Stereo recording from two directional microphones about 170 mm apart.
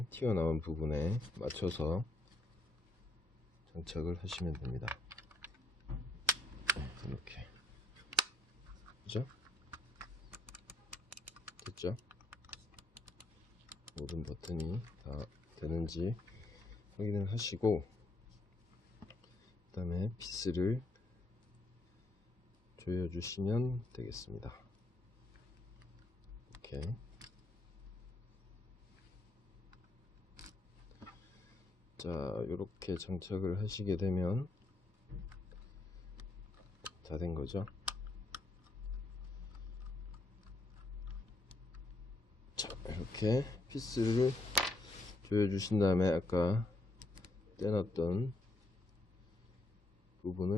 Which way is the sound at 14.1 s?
20° left (ahead or behind).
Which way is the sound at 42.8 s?
20° left (ahead or behind).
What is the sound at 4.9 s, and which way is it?
Typing, 10° right (ahead or behind).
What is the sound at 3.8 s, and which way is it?
Speech, 5° left (ahead or behind).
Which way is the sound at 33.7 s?
20° left (ahead or behind).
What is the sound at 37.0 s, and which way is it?
Speech, 25° left (ahead or behind).